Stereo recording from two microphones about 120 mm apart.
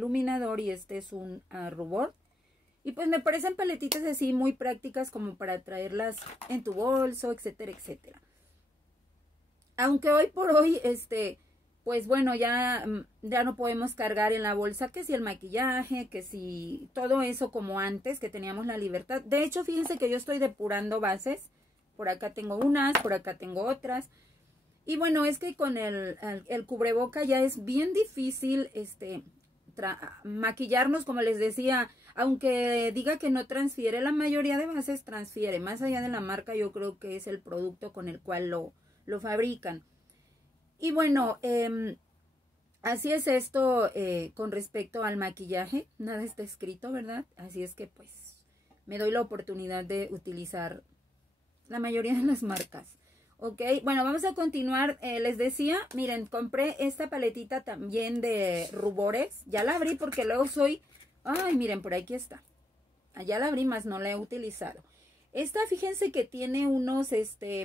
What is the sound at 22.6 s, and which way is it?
Speech, 15° right (ahead or behind).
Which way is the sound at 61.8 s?
25° right (ahead or behind).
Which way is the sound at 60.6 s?
10° right (ahead or behind).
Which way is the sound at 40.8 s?
25° right (ahead or behind).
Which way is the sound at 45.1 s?
20° right (ahead or behind).